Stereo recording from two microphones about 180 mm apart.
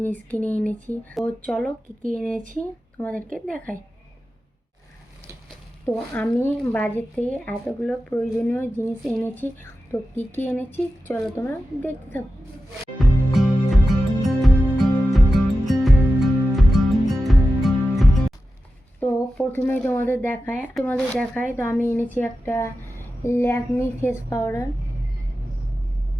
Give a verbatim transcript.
জিনিস কিনে এনেছি। তো চলো কী কী এনেছি তোমাদেরকে দেখাই। তো আমি বাজার থেকে এতগুলো প্রয়োজনীয় জিনিস এনেছি। তো কী কী এনেছি চলো তোমরা দেখতে থাকো। তো প্রথমে তোমাদের দেখায় তোমাদের দেখায় তো আমি এনেছি একটা ল্যাকমি ফেস পাউডার।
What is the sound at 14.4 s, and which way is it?
Music, centre (ahead or behind).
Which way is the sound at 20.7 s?
5° left (ahead or behind).